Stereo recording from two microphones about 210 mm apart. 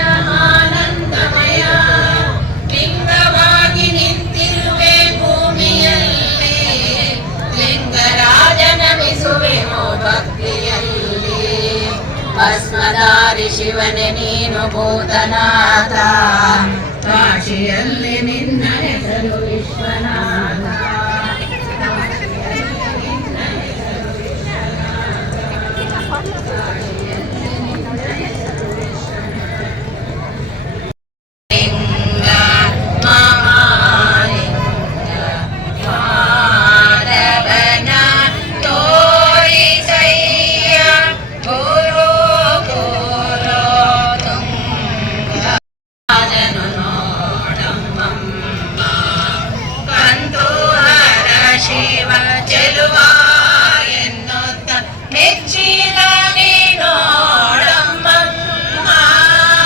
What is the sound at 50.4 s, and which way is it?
Music, 35° right (ahead or behind).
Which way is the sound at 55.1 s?
40° right (ahead or behind).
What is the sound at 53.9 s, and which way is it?
Chant, 40° right (ahead or behind).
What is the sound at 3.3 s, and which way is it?
Music, 55° right (ahead or behind).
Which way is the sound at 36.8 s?
45° right (ahead or behind).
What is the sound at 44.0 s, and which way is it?
Vehicle, 40° right (ahead or behind).